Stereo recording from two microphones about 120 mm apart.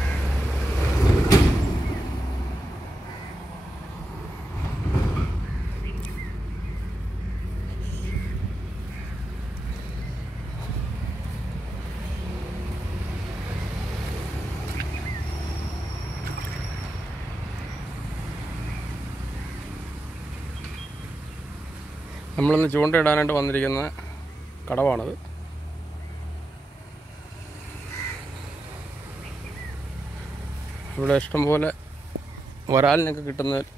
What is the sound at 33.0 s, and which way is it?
A man's voice, 25° left (ahead or behind).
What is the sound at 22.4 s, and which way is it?
A man's voice, 10° left (ahead or behind).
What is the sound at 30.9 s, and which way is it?
Speech, 10° left (ahead or behind).